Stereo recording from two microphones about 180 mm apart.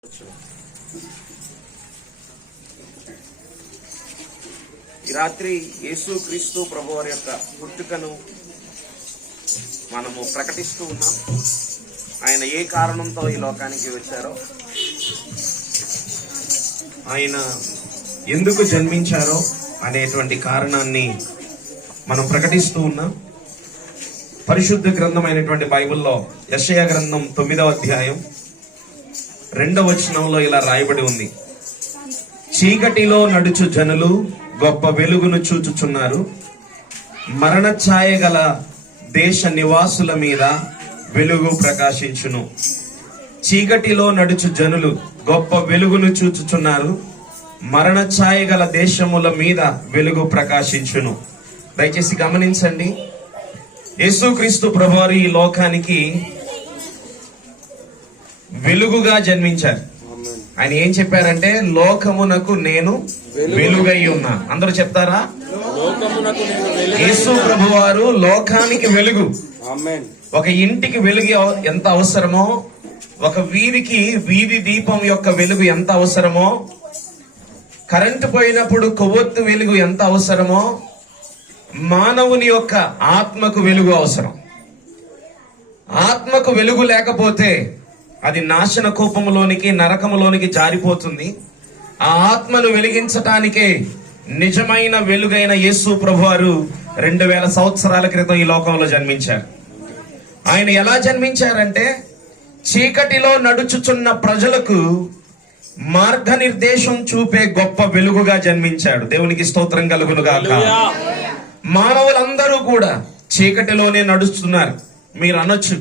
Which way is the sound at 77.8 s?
60° left (ahead or behind).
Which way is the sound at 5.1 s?
5° left (ahead or behind).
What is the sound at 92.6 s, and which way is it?
A man's voice, 55° left (ahead or behind).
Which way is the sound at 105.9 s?
65° left (ahead or behind).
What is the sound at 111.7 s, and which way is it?
A man's voice, 60° left (ahead or behind).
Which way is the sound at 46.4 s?
55° left (ahead or behind).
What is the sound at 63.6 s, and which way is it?
A man's voice, 55° left (ahead or behind).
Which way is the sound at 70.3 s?
55° left (ahead or behind).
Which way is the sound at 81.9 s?
60° left (ahead or behind).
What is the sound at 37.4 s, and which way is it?
A man's voice, 55° left (ahead or behind).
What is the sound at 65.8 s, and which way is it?
Speech, 30° left (ahead or behind).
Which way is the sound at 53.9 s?
55° left (ahead or behind).